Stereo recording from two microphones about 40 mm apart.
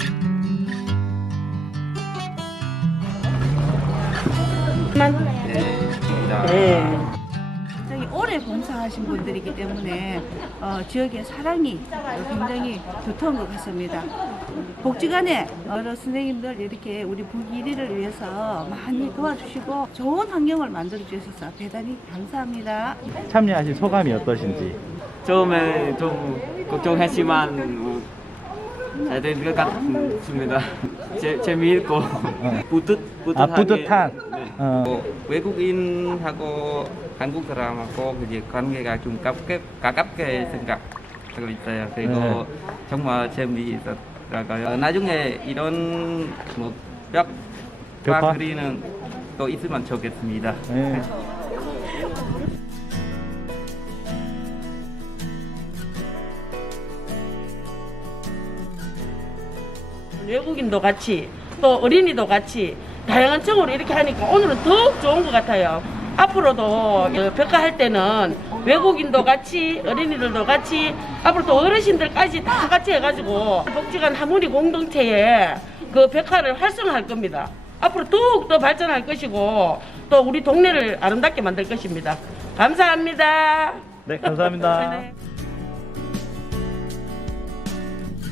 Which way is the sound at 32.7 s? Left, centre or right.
Centre.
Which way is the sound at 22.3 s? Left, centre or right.
Centre.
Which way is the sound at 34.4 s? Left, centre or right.
Centre.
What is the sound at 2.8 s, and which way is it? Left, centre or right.
Music, centre.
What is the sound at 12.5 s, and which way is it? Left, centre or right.
Speech, centre.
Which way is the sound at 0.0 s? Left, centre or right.
Centre.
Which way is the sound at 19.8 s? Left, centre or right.
Centre.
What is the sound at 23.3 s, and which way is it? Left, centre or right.
Speech, right.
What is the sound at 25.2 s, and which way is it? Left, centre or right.
A man's voice, centre.